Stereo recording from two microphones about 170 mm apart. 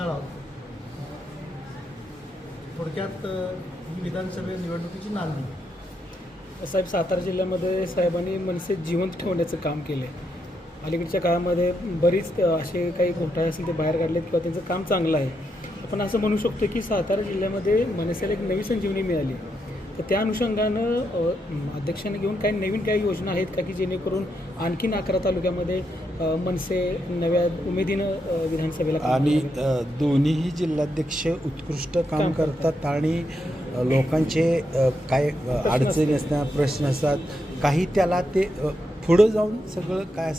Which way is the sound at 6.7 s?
55° left (ahead or behind).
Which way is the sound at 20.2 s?
60° left (ahead or behind).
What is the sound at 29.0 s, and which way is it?
A man's voice, centre (ahead or behind).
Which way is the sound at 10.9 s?
60° left (ahead or behind).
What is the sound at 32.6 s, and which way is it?
A man's voice, 10° right (ahead or behind).